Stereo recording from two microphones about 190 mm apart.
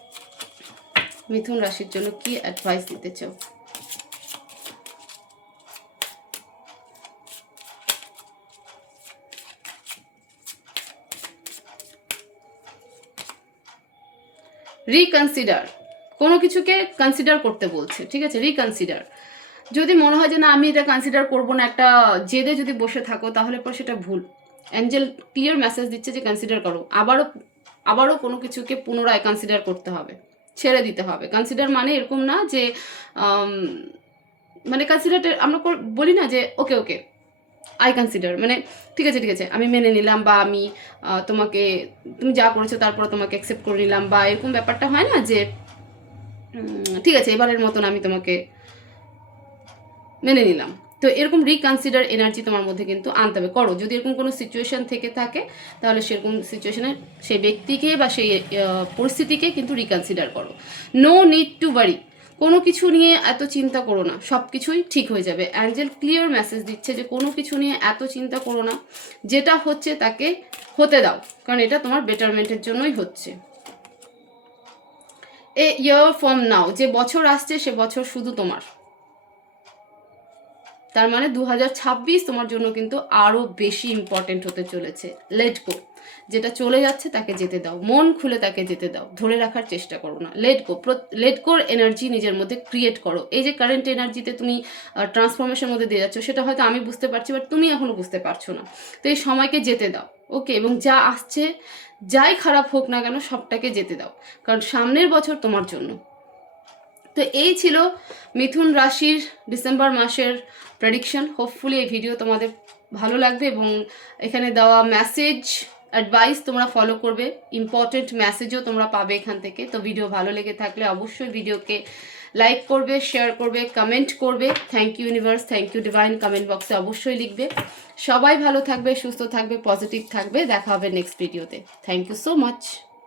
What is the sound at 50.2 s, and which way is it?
A woman's voice, 55° right (ahead or behind).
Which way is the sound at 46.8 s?
55° right (ahead or behind).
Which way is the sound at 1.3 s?
55° right (ahead or behind).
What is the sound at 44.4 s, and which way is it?
A woman's voice, 55° right (ahead or behind).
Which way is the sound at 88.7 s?
50° right (ahead or behind).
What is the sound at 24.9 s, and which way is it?
A woman's voice, 55° right (ahead or behind).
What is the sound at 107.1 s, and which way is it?
A woman's voice, 50° right (ahead or behind).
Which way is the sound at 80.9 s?
55° right (ahead or behind).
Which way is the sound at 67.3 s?
55° right (ahead or behind).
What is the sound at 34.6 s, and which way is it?
A woman's voice, 55° right (ahead or behind).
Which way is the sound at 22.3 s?
55° right (ahead or behind).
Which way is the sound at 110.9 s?
55° right (ahead or behind).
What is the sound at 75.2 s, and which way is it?
A woman's voice, 55° right (ahead or behind).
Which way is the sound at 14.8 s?
55° right (ahead or behind).